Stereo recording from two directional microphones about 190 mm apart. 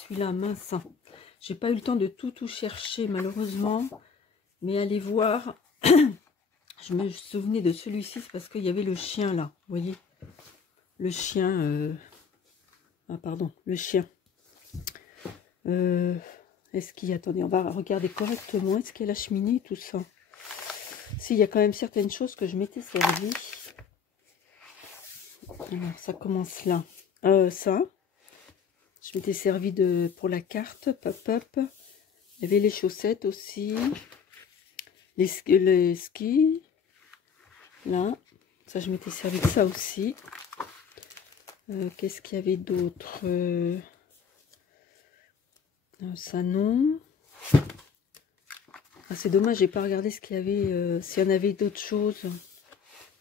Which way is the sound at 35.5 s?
50° left (ahead or behind).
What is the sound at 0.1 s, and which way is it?
Speech, 30° left (ahead or behind).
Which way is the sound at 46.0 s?
50° left (ahead or behind).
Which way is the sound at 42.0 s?
50° left (ahead or behind).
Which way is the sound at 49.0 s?
50° left (ahead or behind).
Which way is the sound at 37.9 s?
40° left (ahead or behind).